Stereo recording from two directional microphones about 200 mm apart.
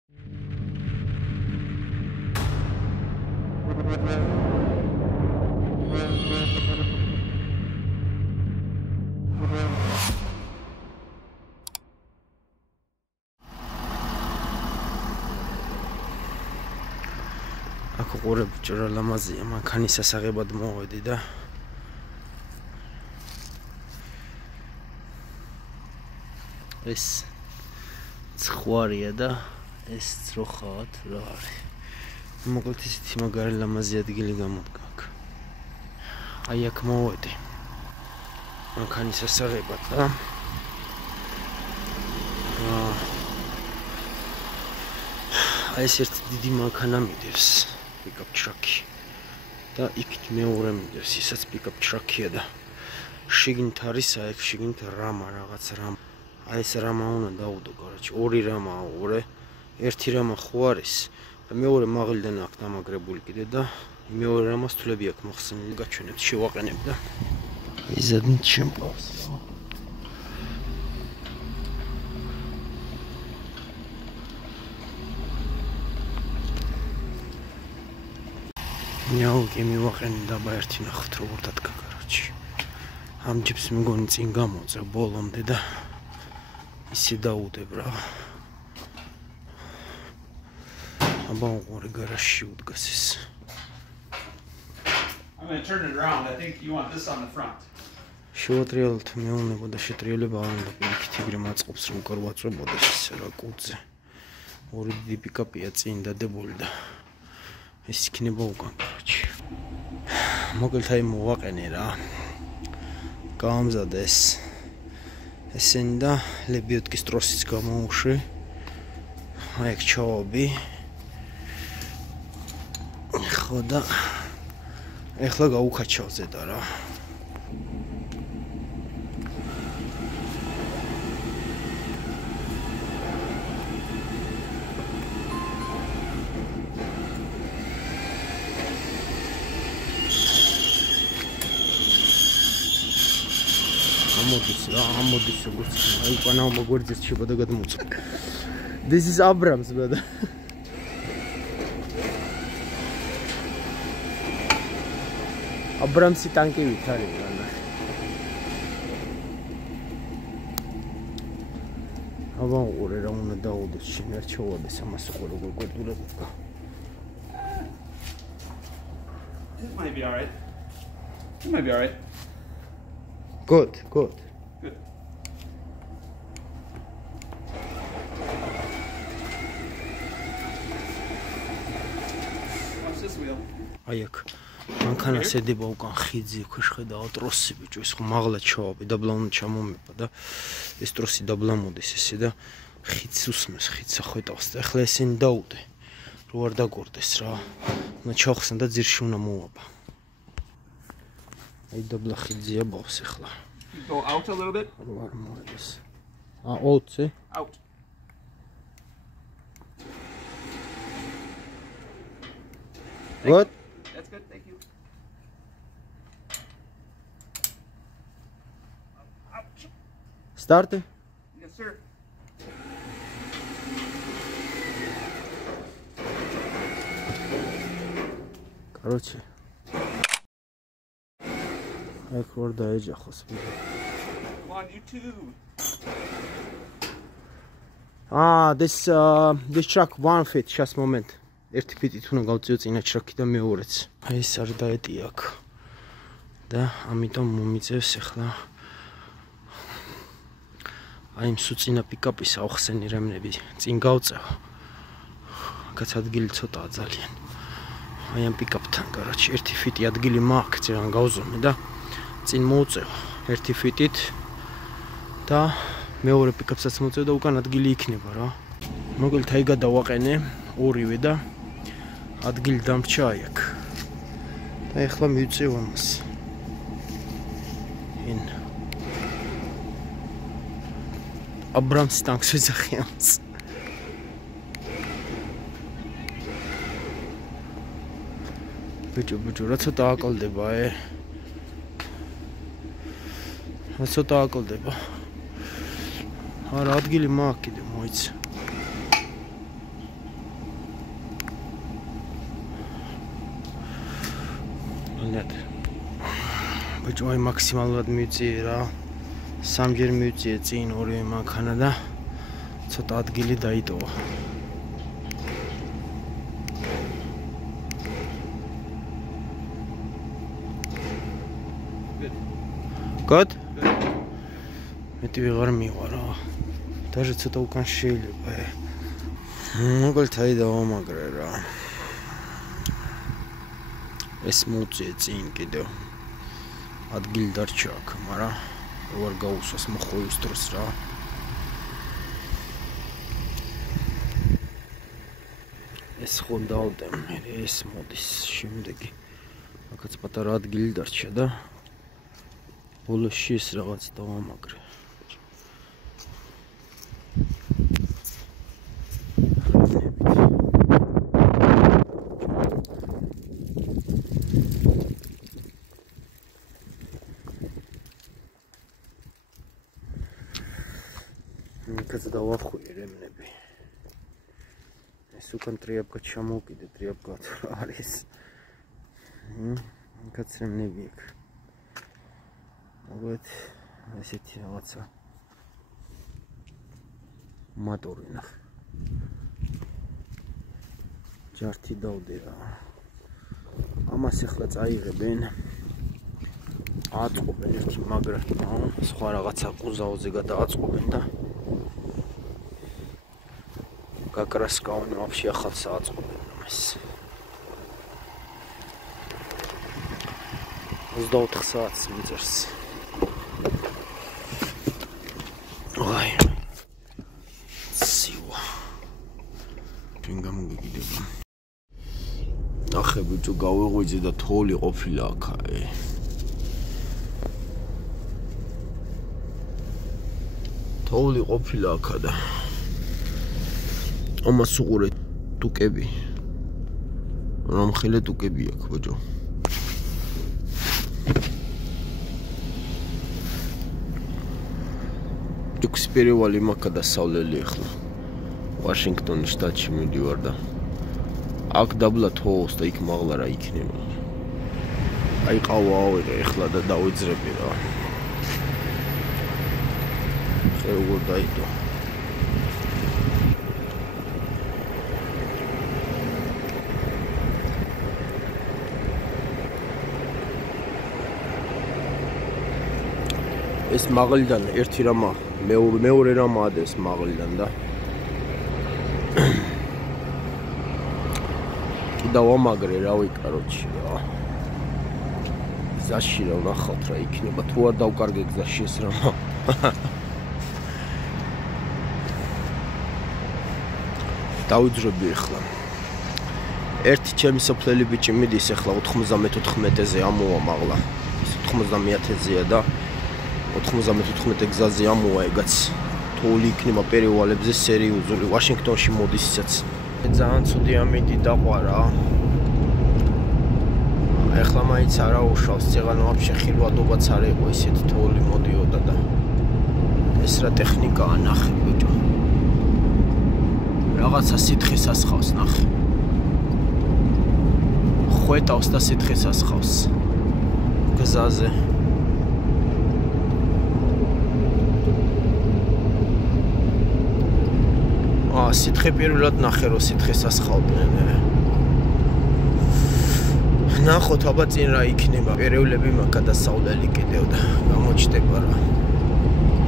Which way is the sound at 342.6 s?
35° right (ahead or behind).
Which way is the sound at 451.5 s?
10° right (ahead or behind).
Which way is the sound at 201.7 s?
20° left (ahead or behind).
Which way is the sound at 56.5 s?
5° left (ahead or behind).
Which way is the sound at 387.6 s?
15° left (ahead or behind).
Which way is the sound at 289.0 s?
10° right (ahead or behind).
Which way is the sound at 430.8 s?
Centre (ahead or behind).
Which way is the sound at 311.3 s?
Centre (ahead or behind).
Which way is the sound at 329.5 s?
Centre (ahead or behind).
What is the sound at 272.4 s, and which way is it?
Speech, centre (ahead or behind).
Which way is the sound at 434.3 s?
Centre (ahead or behind).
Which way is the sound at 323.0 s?
10° right (ahead or behind).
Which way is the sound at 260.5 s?
5° right (ahead or behind).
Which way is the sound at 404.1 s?
Centre (ahead or behind).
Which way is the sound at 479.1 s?
5° right (ahead or behind).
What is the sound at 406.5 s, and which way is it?
Boat, 5° left (ahead or behind).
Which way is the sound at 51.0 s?
5° right (ahead or behind).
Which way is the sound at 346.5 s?
Centre (ahead or behind).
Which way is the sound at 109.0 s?
5° right (ahead or behind).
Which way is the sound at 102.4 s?
10° left (ahead or behind).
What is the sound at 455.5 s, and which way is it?
Speech, 10° left (ahead or behind).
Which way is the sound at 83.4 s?
5° right (ahead or behind).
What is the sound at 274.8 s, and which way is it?
Speech, 10° right (ahead or behind).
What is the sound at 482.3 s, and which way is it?
Speech, 5° right (ahead or behind).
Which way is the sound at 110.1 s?
5° left (ahead or behind).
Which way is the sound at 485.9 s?
10° right (ahead or behind).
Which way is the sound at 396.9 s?
15° left (ahead or behind).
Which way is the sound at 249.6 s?
Centre (ahead or behind).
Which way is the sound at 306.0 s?
Centre (ahead or behind).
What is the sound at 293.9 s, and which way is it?
Speech, centre (ahead or behind).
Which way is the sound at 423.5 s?
5° left (ahead or behind).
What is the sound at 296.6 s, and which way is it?
Speech, centre (ahead or behind).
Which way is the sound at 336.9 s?
Centre (ahead or behind).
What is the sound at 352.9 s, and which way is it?
Speech, 5° right (ahead or behind).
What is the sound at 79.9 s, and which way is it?
Speech, 5° right (ahead or behind).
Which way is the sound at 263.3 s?
Centre (ahead or behind).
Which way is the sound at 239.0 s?
25° left (ahead or behind).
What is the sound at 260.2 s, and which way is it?
Speech, 5° left (ahead or behind).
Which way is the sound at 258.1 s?
5° right (ahead or behind).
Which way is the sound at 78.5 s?
40° right (ahead or behind).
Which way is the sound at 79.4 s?
40° right (ahead or behind).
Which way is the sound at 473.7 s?
5° right (ahead or behind).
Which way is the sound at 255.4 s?
5° right (ahead or behind).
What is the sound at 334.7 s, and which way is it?
Speech, 5° right (ahead or behind).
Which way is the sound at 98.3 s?
10° right (ahead or behind).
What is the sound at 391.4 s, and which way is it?
Speech, 15° left (ahead or behind).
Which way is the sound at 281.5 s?
Centre (ahead or behind).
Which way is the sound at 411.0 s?
5° right (ahead or behind).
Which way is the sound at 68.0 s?
15° right (ahead or behind).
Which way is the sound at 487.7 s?
5° right (ahead or behind).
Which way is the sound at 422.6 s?
5° left (ahead or behind).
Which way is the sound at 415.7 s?
10° right (ahead or behind).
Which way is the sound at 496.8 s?
10° right (ahead or behind).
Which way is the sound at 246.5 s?
Centre (ahead or behind).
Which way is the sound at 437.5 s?
10° right (ahead or behind).